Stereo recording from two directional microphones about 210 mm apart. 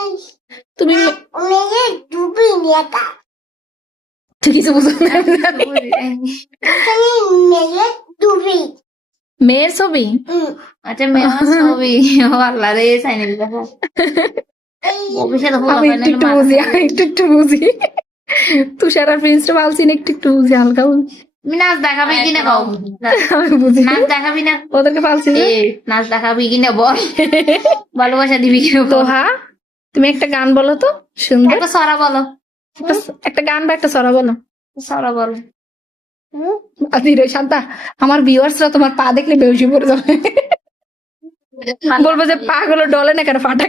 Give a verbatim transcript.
तुम्ही चुकीचं মেয়ের ছবি আচ্ছা মেয়ের ছবি আল্লাহ রে সাইনেল দেখা অফিসে তো একটু বুঝি একটু একটু বুঝি তুষার আর প্রিন্সটা বলছিন একটু একটু বুঝি হালকা নাচ দেখাবি কিনা কও নাচ দেখাবি না ওদেরকে বলছি নাচ দেখাবি কিনা বল ভালোবাসা দিবি কিনা তো হ্যাঁ তুমি একটা গান বলো তো সুন্দর একটা সরা বলো একটা গান বা একটা সরা বলো সরা বলো আদিরে শান্তা আমার ভিউয়ার্সরা তোমার পা দেখলে বেহুশ পড়ে যাবে বলবো যে পা গুলো ডলে না কেন ফাটা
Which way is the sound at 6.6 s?
10° left (ahead or behind).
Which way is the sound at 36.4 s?
10° left (ahead or behind).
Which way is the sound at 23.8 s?
Centre (ahead or behind).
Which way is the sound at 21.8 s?
Centre (ahead or behind).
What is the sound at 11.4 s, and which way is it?
A woman's voice, 15° left (ahead or behind).